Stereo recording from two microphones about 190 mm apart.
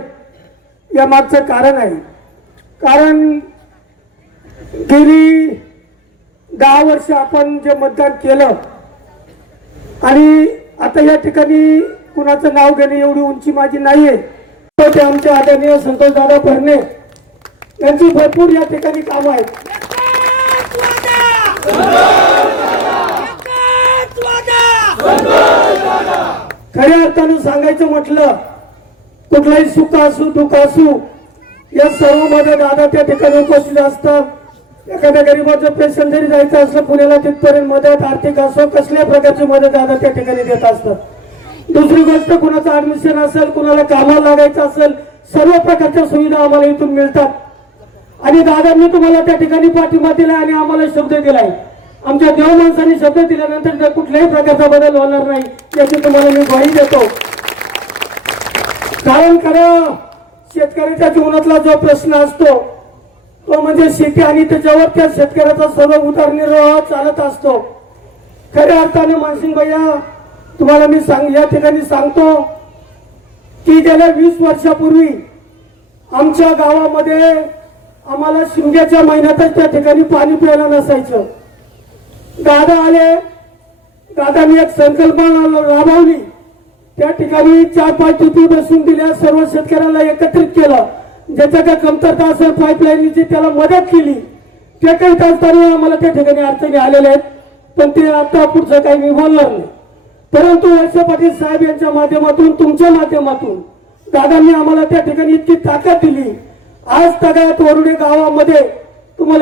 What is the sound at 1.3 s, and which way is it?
Speech, 60° left (ahead or behind).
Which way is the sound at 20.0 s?
45° right (ahead or behind).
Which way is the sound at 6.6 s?
55° left (ahead or behind).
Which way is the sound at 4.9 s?
60° left (ahead or behind).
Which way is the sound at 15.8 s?
40° left (ahead or behind).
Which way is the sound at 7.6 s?
65° left (ahead or behind).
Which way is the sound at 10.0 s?
60° left (ahead or behind).